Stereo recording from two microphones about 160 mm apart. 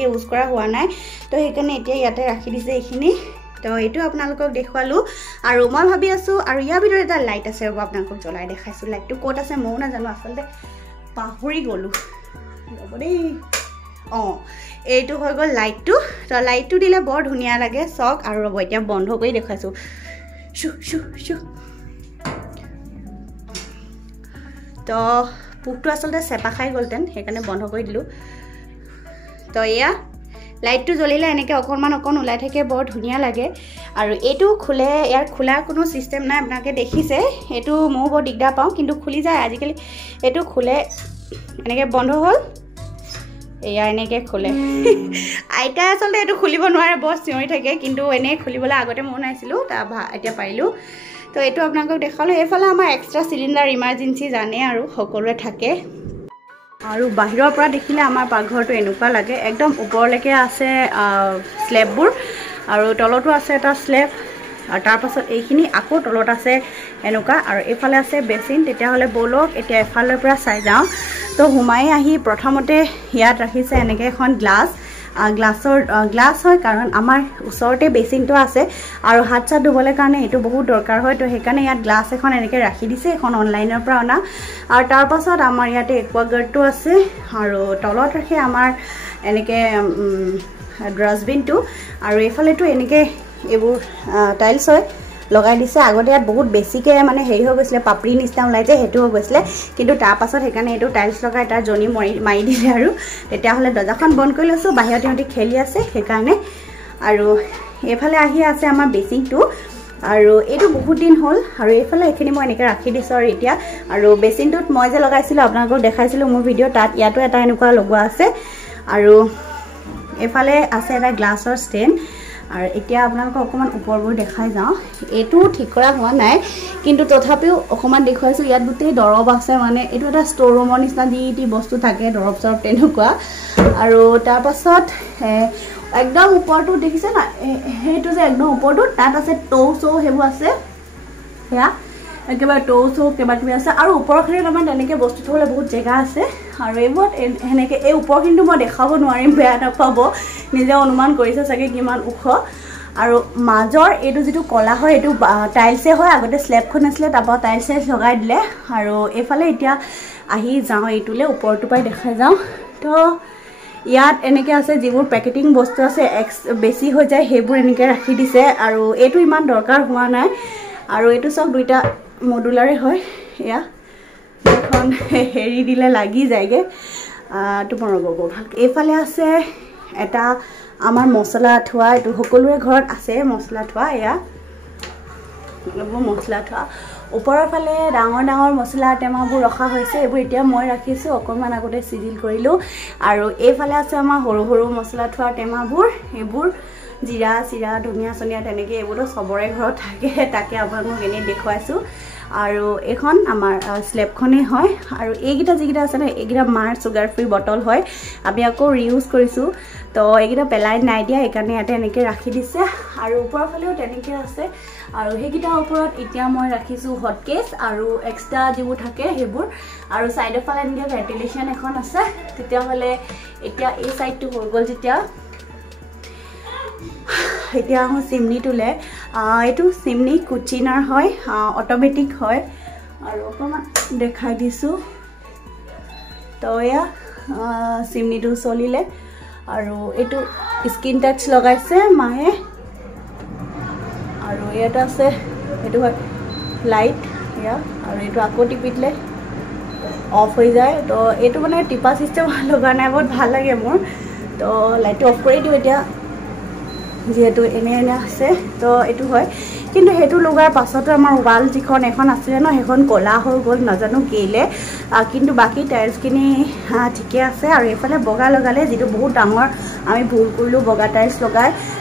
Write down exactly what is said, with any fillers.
use কৰা হোৱা নাই তো সেইকাৰণে এতিয়া ইয়াতে ৰাখি দিছে এইখিনি তো এইটো আপোনালোকক দেখুৱালো আৰু মই ভাবি আছো আৰু ইয়াৰ ভিতৰত এটা লাইট আছে ৰব আপোনালোকক জ্বলাই দেখাইছো লাইটটো ক'ত আছে মও না জানো আসলে পাহৰি গলো ৰব দেই অ এইটো হৈ গল লাইটটো তো লাইটটো দিলে বৰ ধুনিয়া লাগে সক আৰু ৰব এতিয়া বন্ধ কৰি দেখাইছো শু শু শু তো পুকটো আসলে সেপা খাই গলতেন সেইকাৰণে বন্ধ কৰি দিলো তো এয়া লাইটটো জ্বলিলে এনেকৈ অকণমান অকণ ওলাই থাকে বৰ ধুনিয়া লাগে আৰু এইটো খুলে ইয়াৰ খোলাৰ কোনো সিস্টেম নাই আপোনালোকে দেখিছে এইটো মই বৰ দিগদাৰ পাওঁ কিন্তু খুলি যায় আজিকালি এইটো খুলে এনেকৈ বন্ধ হ'ল এয়া এনেকৈ খুলে আইতা আসলে এইটো খুলিব নোৱাৰে বৰ চিঞৰি থাকে কিন্তু এনে খুলিবলৈ আগতে মই নাইছিলো তা এতিয়া পাৰিলো তো এইটো আপোনালোকক দেখালো এইফালে আমাৰ এক্সট্ৰা সিলিন্ডাৰ ইমাৰ্জেন্সি জানে আৰু সকলোৱে থাকে আৰু বাহিৰৰ পৰা দেখিলে আমাৰ পাকঘৰটো এনেকুৱা লাগে একদম ওপৰলৈকে আছে স্লেববোৰ আৰু তলতো আছে এটা স্লেব আৰু তাৰ পাছত এইখিনি আকৌ তলত আছে এনেকুৱা আৰু এইফালে আছে বেচিন তেতিয়াহ'লে বলক এতিয়া এফালৰ পৰা চাই যাওঁ তো হুমাই আহি প্ৰথমতে ইয়াত ৰাখিছে এনেকৈ এখন গ্লাছ গ্লাছৰ গ্লাছ হয় কাৰণ আমাৰ ওচৰতে বেচিনটো আছে আৰু হাত চাত ধুবলৈ কাৰণে এইটো বহুত দৰকাৰ হয় তো সেইকাৰণে ইয়াত গ্লাছ এখন এনেকৈ ৰাখি দিছে এখন অনলাইনৰ পৰা অনা আৰু তাৰ পাছত আমাৰ ইয়াতে একুৱাগাৰ্ডটো আছে আৰু তলত ৰাখে আমাৰ এনেকৈ ডাষ্টবিনটো আৰু এইফালেতো এনেকৈ এইবোৰ টাইলছ হয় লগাই দিছে আগতে ইয়াত বহুত বেছিকৈ মানে হেৰি হৈ গৈছিলে পাপৰি নিচিনা ওলাই যায় সেইটো হৈ গৈছিলে কিন্তু তাৰ পাছত সেইকাৰণে এইটো টাইলছ লগাই তাৰ জনি মৰি মাৰি দিলে আৰু তেতিয়াহ'লে দৰ্জাখন বন্ধ কৰি লৈছোঁ বাহিৰত সিহঁতি খেলি আছে সেইকাৰণে আৰু এইফালে আহি আছে আমাৰ বেচিনটো আৰু এইটো বহুত দিন হ'ল আৰু এইফালে এইখিনি মই এনেকৈ ৰাখি দিছোঁ আৰু এতিয়া আৰু বেচিনটোত মই যে লগাইছিলোঁ আপোনালোকক দেখাইছিলোঁ মোৰ ভিডিঅ' তাত ইয়াতো এটা এনেকুৱা লগোৱা আছে আৰু এইফালে আছে এটা গ্লাছৰ ষ্টেণ্ড আৰু এতিয়া আপোনালোকক অকমান ওপৰবোৰ দেখাই যাওঁ এটো ঠিক কৰা হোৱা নাই কিন্তু তথাপিও অকমান দেখুৱাইছো ইয়াত গুটেই দৰব আছে মানে এটো এটা ষ্ট'ৰ ৰুমৰ নিচিনা দিটি বস্তু থাকে দৰব সব তেনেকুৱা আৰু তাৰ পাছত একদম ওপৰটো দেখিছে না হেটো যে একদম ওপৰটো তাত আছে টৌসো হেবু আছে হেয়া একেবাৰে টৌসো কেবা কিবা আছে আৰু ওপৰখৰে মানে তেনেকৈ বস্তু থবলৈ বহুত জেগা আছে আৰু এইবোৰ এনেকৈ এই ওপৰখিনিটো মই দেখাব নোৱাৰিম বেয়া নাপাব নিজে অনুমান কৰিছে চাগে কিমান ওখ আৰু মাজৰ এইটো যেটো কলা হয় এইটো টাইলছে হয় আগতে স্লেবখন আছিল তাপা টাইলছে লগাই দিলে আৰু এফালে এতিয়া আহি যাওঁ এইটোলে ওপৰটো পাই দেখাই যাওঁ তো ইয়াত এনেকৈ আছে যিবোৰ পেকেটিং বস্তু আছে বেছি হৈ যায় হেবোৰ এনেকৈ ৰাখি দিছে আৰু এইটো ইমান দৰকাৰ হোৱা নাই আৰু এইটো সব দুইটা মডুলাৰে হয় ইয়া এখন হেৰি দিলে লাগি যায়গে তোমাৰ ৰব ভালকৈ এফালে আছে এটা আমাৰ মছলা থোৱা এটো সকলোৰে ঘৰত আছে মছলা থোৱা ইয়া লব মছলা থোৱা ওপৰৰ ফালে ডাঙৰ ডাঙৰ মছলা টেমাবোৰ ৰখা হৈছে এইবোৰ এতিয়া মই ৰাখিছো অকমান আগতে সিজিল কৰিলো আৰু এইফালে আছে আমাৰ হৰু হৰু মছলা থোৱা টেমাবোৰ এইবোৰ জিৰা চিৰা ধনিয়া সনিয়া তেনেকৈ এইবোৰো সবৰে ঘৰত থাকে তাকে আপোনাক এনে দেখুৱাইছো আৰু এখন আমাৰ স্লেবখনে হয় আৰু এইগিটা যিগিটা আছে না এইগিটা মাৰ সুগাৰ ফ্ৰী বটল হয় আমি আকৌ ৰিউজ কৰিছো তো এইগিটা পেলাই নাই দিয়া এইকাৰণে ইয়াতে এনেকৈ ৰাখি দিছে আৰু ওপৰৰ ফালেও তেনেকৈ আছে আৰু সেইগিটা ওপৰত এতিয়া মই ৰাখিছো হট কেস আৰু এক্সট্ৰা যিবোৰ থাকে হেবোৰ আৰু সাইডৰ ফালে এনেকৈ ভেন্টিলেশন এখন আছে তেতিয়া হলে এতিয়া এই সাইডটো হৈ গল যেতিয়া এতিয়া হো চিমনি তুলে এটো চিমনি কুচিনাৰ হয় অটোমেটিক হয় আৰু অকমান দেখাই দিছো তো এয়া চিমনিটো চলিলে আৰু এটো স্কিন টাচ লগাইছে মায়ে আৰু এটা আছে এটো লাইট ইয়া আৰু এটো আকৌ টিপিলে অফ হৈ যায় তো এটো মানে টিপা সিস্টেম লগা নাই বহুত ভাল লাগে মোৰ তো লাইটটো অফ কৰি দিও এতিয়া যেহেতু এনে এনে আছে তো এটো হয় কিন্তু হেতু লগাৰ পাছতো আমাৰ ওয়াল যিখন এখন আছিল ন হেখন কলা হৈ গল নাজানো কেলে কিন্তু বাকি টাইলছ কিনি ঠিকে আছে আৰু এফালে বগা লগালে যেটো বহুত ডাঙৰ আমি ভুল কৰিলো বগা টাইলছ লগাই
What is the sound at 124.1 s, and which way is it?
Speech, 20° right (ahead or behind).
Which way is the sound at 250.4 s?
Centre (ahead or behind).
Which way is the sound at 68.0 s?
5° left (ahead or behind).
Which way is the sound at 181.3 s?
20° right (ahead or behind).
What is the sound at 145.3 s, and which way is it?
Speech, 20° right (ahead or behind).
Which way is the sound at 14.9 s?
10° left (ahead or behind).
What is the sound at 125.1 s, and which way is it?
Speech, 35° right (ahead or behind).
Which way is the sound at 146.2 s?
10° right (ahead or behind).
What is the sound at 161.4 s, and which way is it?
A woman's voice, 10° left (ahead or behind).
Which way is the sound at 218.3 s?
5° right (ahead or behind).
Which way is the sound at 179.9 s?
10° right (ahead or behind).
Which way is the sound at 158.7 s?
10° right (ahead or behind).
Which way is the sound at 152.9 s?
5° right (ahead or behind).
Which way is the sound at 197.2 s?
10° right (ahead or behind).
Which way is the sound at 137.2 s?
15° right (ahead or behind).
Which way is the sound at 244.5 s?
Centre (ahead or behind).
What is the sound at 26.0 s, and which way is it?
A woman's voice, 15° left (ahead or behind).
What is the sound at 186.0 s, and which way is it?
Speech, 5° left (ahead or behind).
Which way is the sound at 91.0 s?
Centre (ahead or behind).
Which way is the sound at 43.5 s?
5° left (ahead or behind).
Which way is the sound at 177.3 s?
5° right (ahead or behind).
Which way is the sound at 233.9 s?
10° right (ahead or behind).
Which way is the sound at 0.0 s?
Centre (ahead or behind).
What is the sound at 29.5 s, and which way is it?
A woman's voice, centre (ahead or behind).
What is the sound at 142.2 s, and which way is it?
A woman's voice, 15° right (ahead or behind).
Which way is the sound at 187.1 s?
10° right (ahead or behind).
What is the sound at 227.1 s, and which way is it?
A woman's voice, 5° right (ahead or behind).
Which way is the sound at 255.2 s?
30° right (ahead or behind).